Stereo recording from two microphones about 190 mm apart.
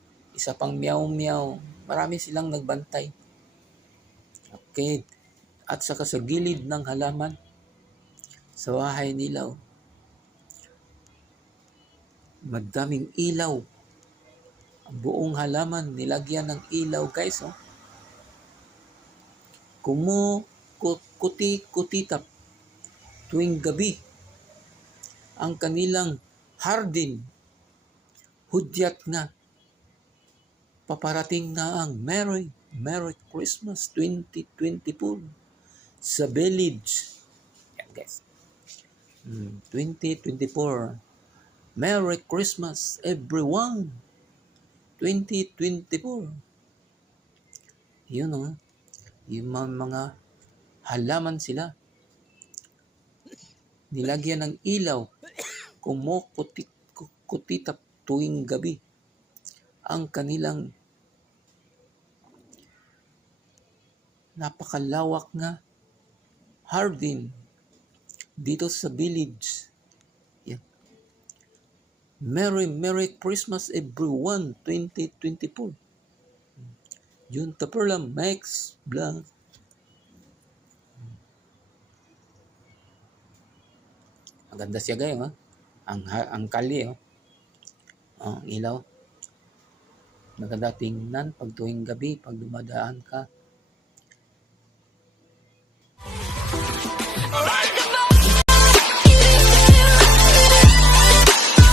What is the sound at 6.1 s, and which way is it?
Speech, 15° right (ahead or behind).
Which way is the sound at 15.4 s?
10° right (ahead or behind).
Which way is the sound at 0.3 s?
10° right (ahead or behind).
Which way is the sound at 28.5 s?
10° right (ahead or behind).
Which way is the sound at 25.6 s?
10° right (ahead or behind).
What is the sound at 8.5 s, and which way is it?
Speech, 10° right (ahead or behind).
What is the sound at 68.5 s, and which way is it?
Speech, 10° right (ahead or behind).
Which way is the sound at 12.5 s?
15° right (ahead or behind).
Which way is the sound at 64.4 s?
10° right (ahead or behind).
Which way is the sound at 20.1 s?
15° right (ahead or behind).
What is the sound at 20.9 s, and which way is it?
Speech, 15° right (ahead or behind).